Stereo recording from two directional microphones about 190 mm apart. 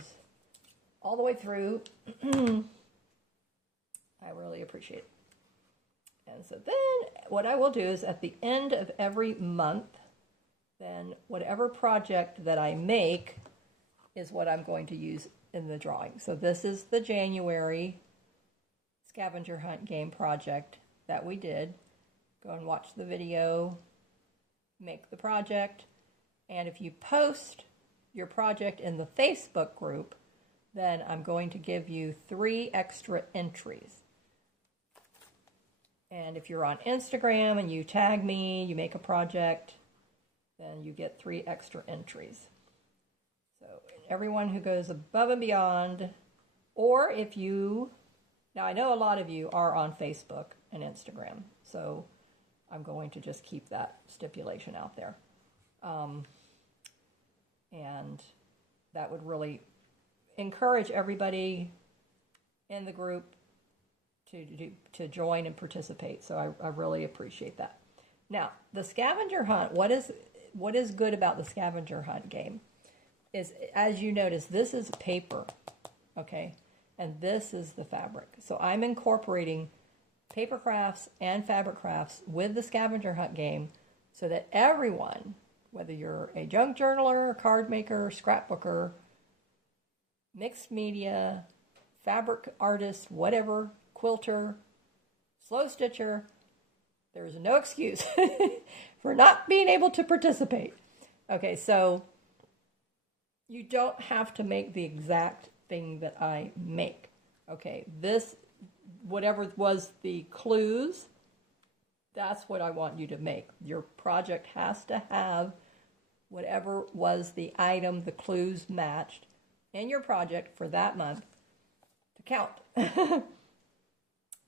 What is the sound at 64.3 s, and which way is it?
A woman's voice, 35° right (ahead or behind).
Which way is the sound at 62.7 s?
35° right (ahead or behind).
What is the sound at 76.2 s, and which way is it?
Speech, 40° right (ahead or behind).